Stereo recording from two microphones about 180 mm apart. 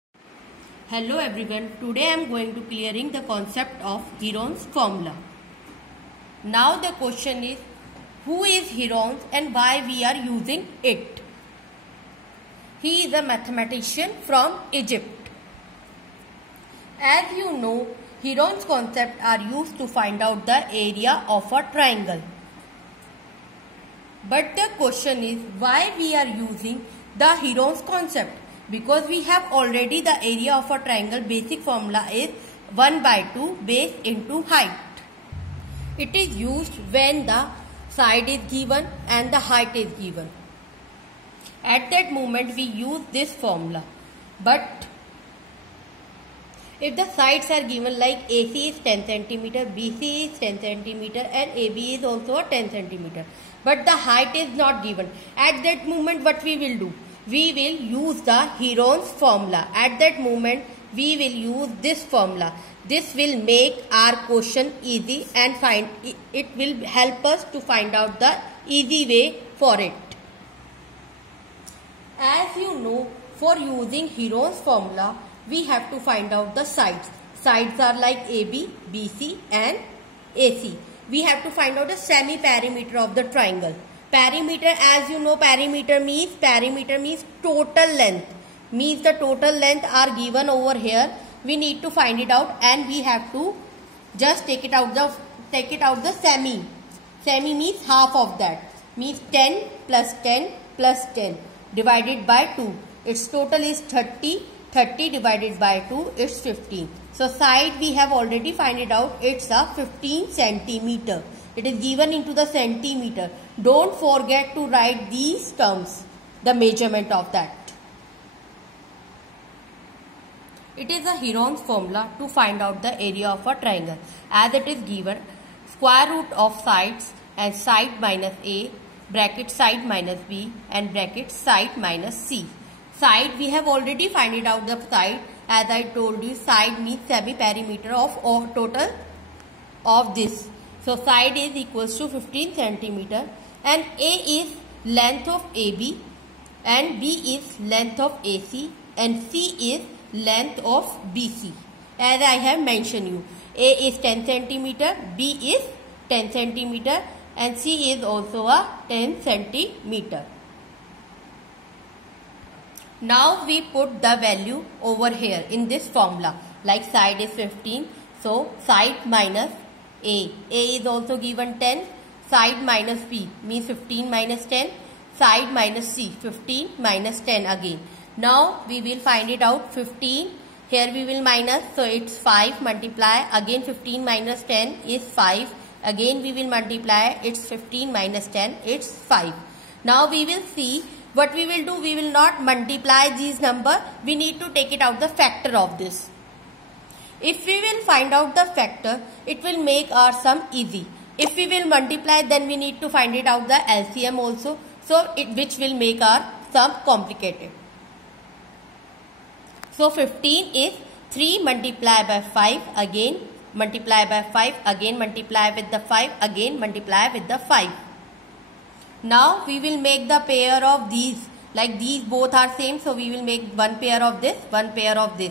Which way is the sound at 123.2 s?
45° right (ahead or behind).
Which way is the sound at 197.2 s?
50° right (ahead or behind).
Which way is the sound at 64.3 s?
50° right (ahead or behind).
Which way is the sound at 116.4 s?
40° right (ahead or behind).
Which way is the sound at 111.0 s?
35° right (ahead or behind).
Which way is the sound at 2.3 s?
40° right (ahead or behind).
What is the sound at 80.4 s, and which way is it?
A woman's voice, 55° right (ahead or behind).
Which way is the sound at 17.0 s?
55° right (ahead or behind).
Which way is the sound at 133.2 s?
60° right (ahead or behind).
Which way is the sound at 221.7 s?
45° right (ahead or behind).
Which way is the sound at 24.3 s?
50° right (ahead or behind).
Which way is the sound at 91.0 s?
45° right (ahead or behind).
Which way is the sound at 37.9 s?
50° right (ahead or behind).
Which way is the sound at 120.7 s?
60° right (ahead or behind).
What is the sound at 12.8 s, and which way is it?
A woman's voice, 60° right (ahead or behind).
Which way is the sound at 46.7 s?
45° right (ahead or behind).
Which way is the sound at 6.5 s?
45° right (ahead or behind).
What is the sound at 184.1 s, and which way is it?
A woman's voice, 50° right (ahead or behind).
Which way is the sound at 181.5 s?
50° right (ahead or behind).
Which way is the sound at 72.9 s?
55° right (ahead or behind).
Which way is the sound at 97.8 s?
35° right (ahead or behind).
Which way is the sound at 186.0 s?
50° right (ahead or behind).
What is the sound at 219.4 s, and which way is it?
A woman's voice, 45° right (ahead or behind).